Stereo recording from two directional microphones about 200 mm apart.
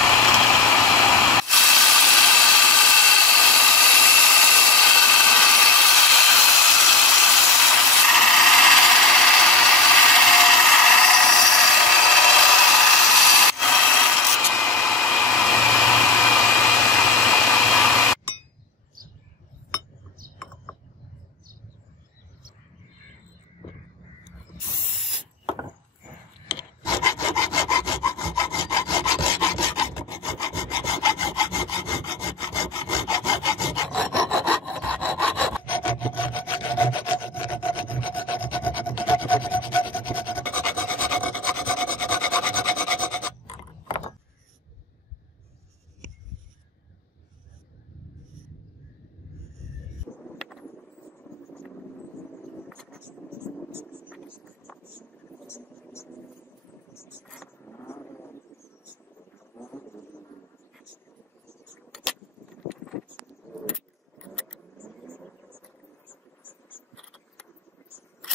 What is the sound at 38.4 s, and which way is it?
Rub, 10° left (ahead or behind).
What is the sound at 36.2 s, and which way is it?
Wood, 25° left (ahead or behind).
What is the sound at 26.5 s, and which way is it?
Rub, 15° left (ahead or behind).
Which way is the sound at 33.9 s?
10° right (ahead or behind).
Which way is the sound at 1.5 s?
5° left (ahead or behind).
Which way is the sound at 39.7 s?
25° left (ahead or behind).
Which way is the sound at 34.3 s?
5° left (ahead or behind).